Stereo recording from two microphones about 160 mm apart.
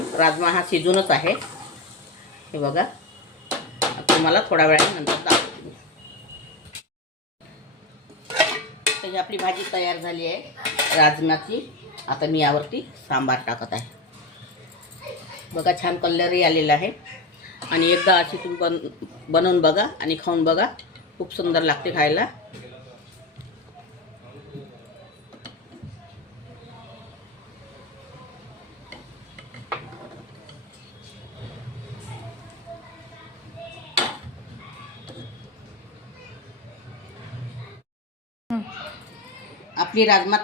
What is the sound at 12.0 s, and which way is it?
A woman's voice, 90° left.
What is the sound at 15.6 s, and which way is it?
A woman's voice, 80° left.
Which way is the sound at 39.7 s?
65° left (ahead or behind).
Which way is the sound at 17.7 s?
75° left (ahead or behind).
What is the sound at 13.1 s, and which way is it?
Speech, 60° left (ahead or behind).